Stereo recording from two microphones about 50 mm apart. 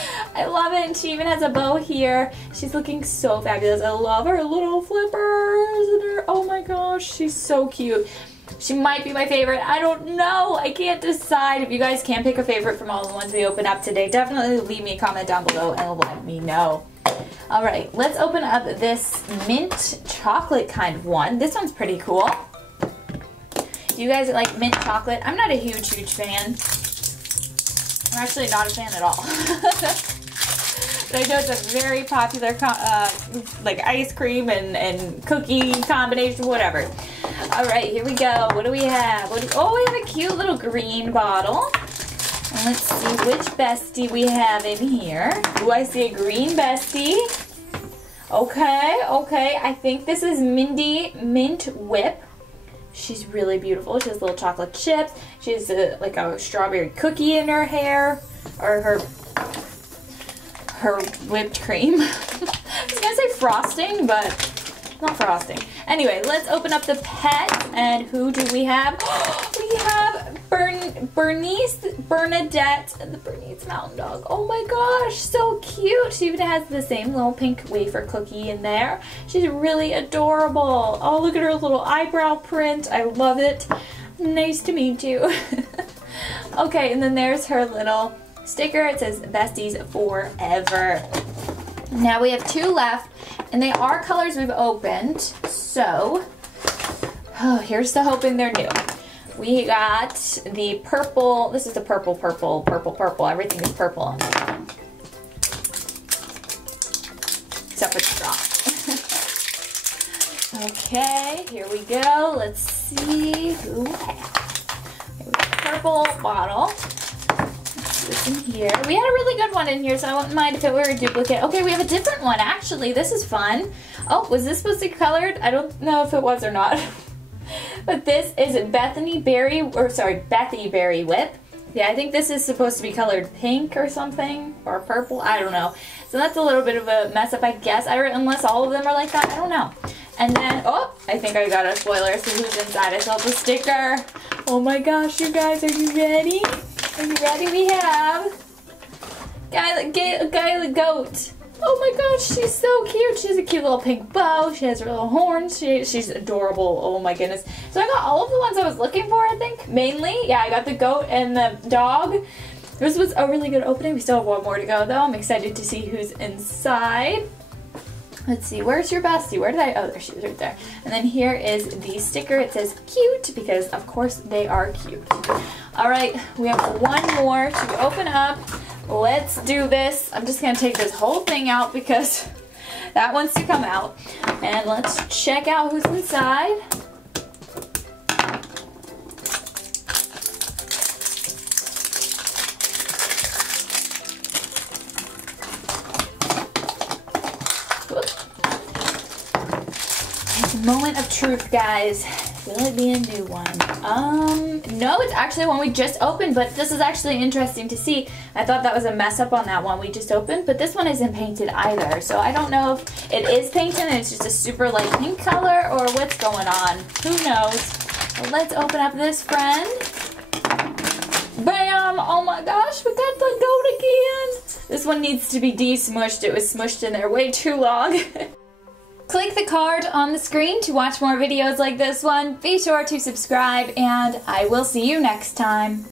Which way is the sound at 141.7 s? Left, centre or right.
Centre.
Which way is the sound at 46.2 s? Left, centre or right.
Centre.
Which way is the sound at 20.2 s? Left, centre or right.
Centre.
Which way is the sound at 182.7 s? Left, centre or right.
Centre.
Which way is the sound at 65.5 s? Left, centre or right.
Centre.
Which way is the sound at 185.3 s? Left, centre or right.
Centre.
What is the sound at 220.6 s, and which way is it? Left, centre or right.
Typewriter, centre.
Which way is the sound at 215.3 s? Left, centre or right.
Centre.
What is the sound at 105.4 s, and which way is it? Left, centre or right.
Music, centre.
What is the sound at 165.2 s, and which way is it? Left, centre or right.
Speech, centre.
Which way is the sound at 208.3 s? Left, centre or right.
Centre.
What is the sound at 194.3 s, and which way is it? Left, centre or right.
Typewriter, left.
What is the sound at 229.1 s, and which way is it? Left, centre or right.
A woman's voice, centre.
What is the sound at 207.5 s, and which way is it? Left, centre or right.
A woman's voice, right.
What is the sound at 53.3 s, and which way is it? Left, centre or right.
Speech, centre.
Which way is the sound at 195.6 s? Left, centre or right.
Centre.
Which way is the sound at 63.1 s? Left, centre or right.
Centre.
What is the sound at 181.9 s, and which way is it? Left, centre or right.
Speech, centre.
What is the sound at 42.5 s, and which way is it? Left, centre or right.
Speech, centre.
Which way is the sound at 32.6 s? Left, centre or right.
Left.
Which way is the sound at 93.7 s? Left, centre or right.
Centre.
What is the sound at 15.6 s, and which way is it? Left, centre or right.
Speech, right.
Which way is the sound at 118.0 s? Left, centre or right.
Centre.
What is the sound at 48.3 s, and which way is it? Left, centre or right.
Speech, centre.